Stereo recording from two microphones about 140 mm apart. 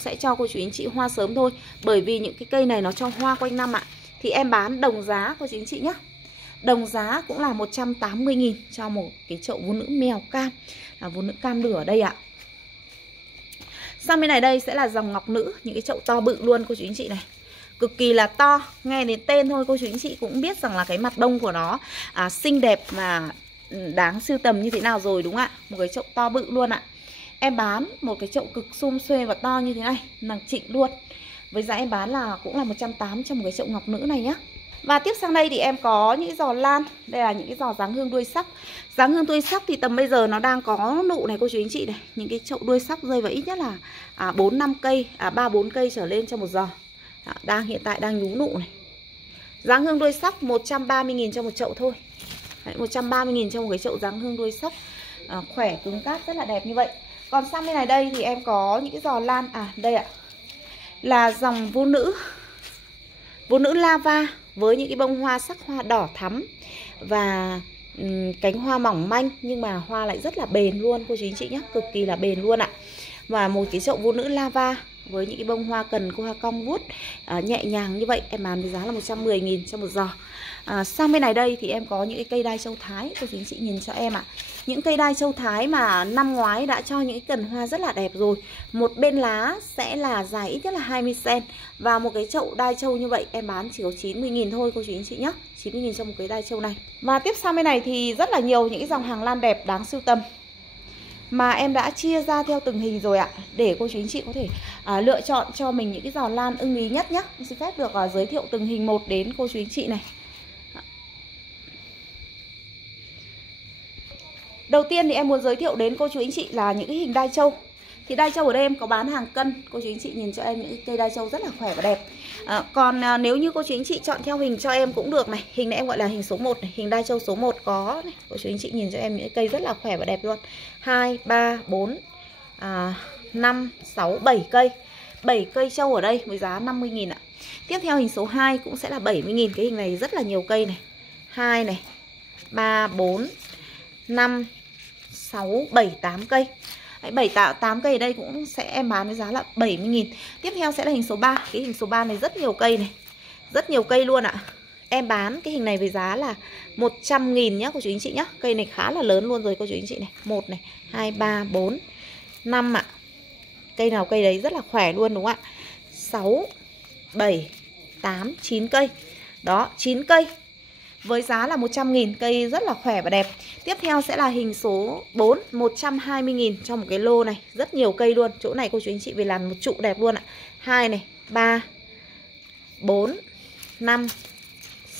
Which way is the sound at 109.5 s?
10° right (ahead or behind).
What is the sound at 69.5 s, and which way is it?
A woman's voice, 10° left (ahead or behind).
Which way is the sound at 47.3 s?
5° left (ahead or behind).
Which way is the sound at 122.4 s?
5° left (ahead or behind).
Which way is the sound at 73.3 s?
Centre (ahead or behind).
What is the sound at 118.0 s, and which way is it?
A woman's voice, 10° left (ahead or behind).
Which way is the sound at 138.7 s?
Centre (ahead or behind).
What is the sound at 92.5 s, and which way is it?
A woman's voice, 20° left (ahead or behind).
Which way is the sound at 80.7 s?
Centre (ahead or behind).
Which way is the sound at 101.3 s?
5° right (ahead or behind).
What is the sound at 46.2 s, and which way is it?
Speech, 20° right (ahead or behind).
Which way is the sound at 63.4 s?
5° right (ahead or behind).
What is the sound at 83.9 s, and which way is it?
A woman's voice, 20° left (ahead or behind).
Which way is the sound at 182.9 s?
10° left (ahead or behind).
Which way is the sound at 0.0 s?
10° left (ahead or behind).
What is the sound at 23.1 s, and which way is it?
Speech, 5° right (ahead or behind).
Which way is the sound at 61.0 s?
Centre (ahead or behind).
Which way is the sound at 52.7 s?
5° left (ahead or behind).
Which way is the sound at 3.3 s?
10° left (ahead or behind).